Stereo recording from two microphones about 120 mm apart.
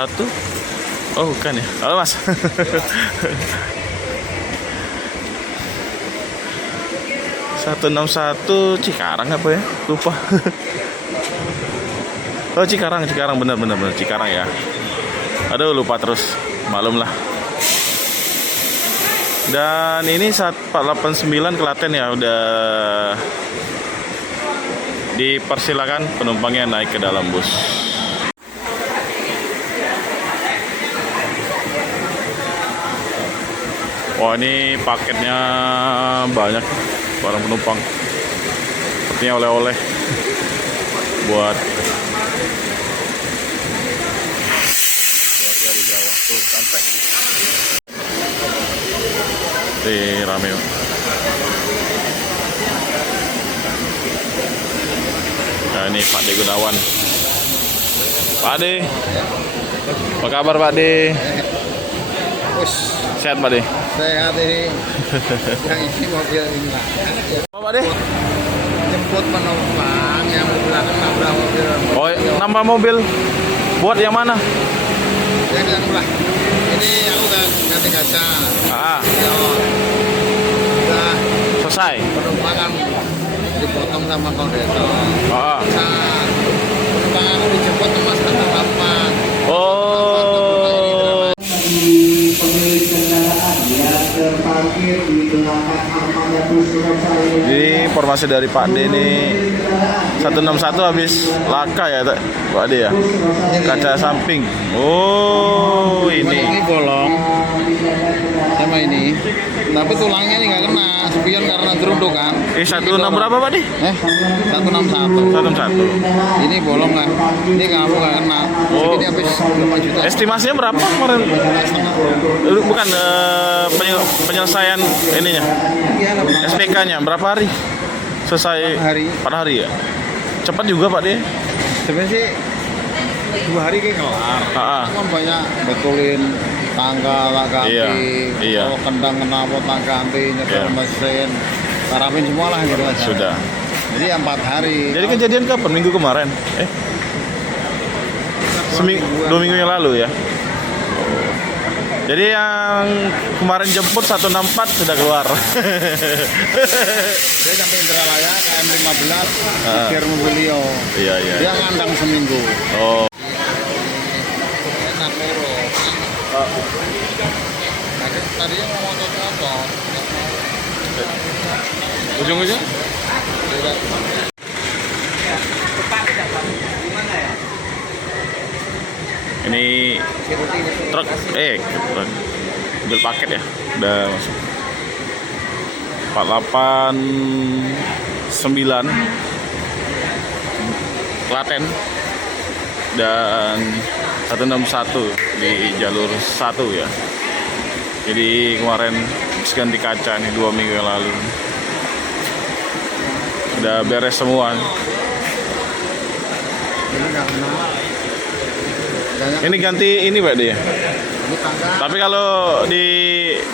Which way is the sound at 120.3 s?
10° right (ahead or behind).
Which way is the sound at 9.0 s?
20° right (ahead or behind).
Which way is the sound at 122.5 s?
5° right (ahead or behind).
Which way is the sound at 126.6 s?
10° right (ahead or behind).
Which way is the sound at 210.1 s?
35° right (ahead or behind).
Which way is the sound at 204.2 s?
5° right (ahead or behind).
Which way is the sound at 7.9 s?
Centre (ahead or behind).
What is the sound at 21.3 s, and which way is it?
Speech, 5° right (ahead or behind).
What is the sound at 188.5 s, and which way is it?
A man's voice, 25° right (ahead or behind).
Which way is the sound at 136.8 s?
25° right (ahead or behind).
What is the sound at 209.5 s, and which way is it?
Speech, 25° right (ahead or behind).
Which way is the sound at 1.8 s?
20° right (ahead or behind).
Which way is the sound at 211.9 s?
15° right (ahead or behind).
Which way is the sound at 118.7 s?
Centre (ahead or behind).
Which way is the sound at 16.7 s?
20° right (ahead or behind).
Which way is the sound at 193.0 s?
10° right (ahead or behind).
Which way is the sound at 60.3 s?
5° left (ahead or behind).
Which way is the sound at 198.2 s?
15° right (ahead or behind).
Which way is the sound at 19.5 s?
15° right (ahead or behind).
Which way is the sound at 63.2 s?
5° left (ahead or behind).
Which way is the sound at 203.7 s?
15° right (ahead or behind).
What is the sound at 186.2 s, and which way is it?
Speech, 35° right (ahead or behind).